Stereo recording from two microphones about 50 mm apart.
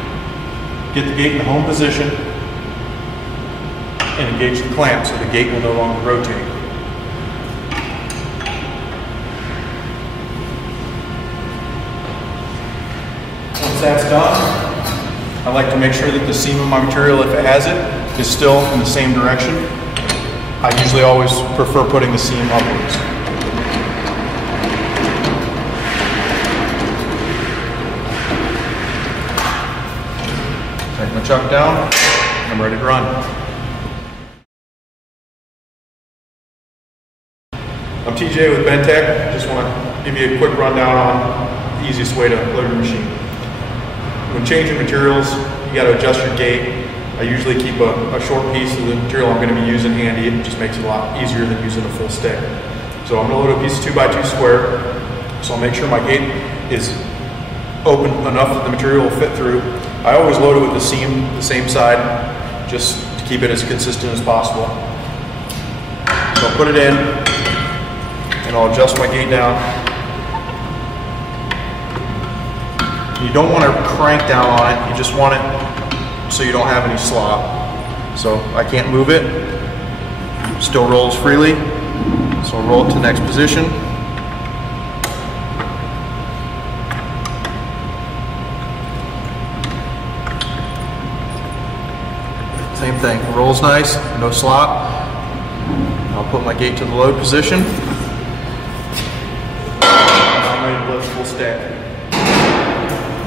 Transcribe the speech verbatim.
Get the gate in the home position and engage the clamp so the gate will no longer rotate. Once that's done, I like to make sure that the seam of my material, if it has it, is still in the same direction. I usually always prefer putting the seam upwards. Take my chuck down, I'm ready to run. I'm T J with Bentech. Just want to give you a quick rundown on the easiest way to load your machine. When changing materials, you got to adjust your gate. I usually keep a, a short piece of the material I'm going to be using handy. It just makes it a lot easier than using a full stick. So I'm going to load a piece of two by two square. So I'll make sure my gate is open enough that the material will fit through. I always load it with the seam, the same side, just to keep it as consistent as possible. So I'll put it in, and I'll adjust my gate down. You don't want to crank down on it, you just want it so you don't have any slop. So I can't move it, still rolls freely, so I'll roll it to the next position. Same thing, rolls nice, no slop. I'll put my gate to the load position. I'm ready to load full stack.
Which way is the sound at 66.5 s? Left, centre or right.
Centre.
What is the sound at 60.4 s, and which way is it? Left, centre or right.
A man's voice, left.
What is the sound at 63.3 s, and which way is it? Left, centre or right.
A man's voice, centre.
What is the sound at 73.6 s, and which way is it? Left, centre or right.
A man's voice, centre.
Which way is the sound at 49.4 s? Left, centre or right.
Centre.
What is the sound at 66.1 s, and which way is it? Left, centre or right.
Ping, centre.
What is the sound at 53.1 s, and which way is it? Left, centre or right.
Speech, centre.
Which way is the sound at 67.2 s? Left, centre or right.
Centre.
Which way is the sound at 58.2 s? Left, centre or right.
Centre.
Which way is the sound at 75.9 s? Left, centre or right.
Centre.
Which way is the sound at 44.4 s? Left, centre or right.
Centre.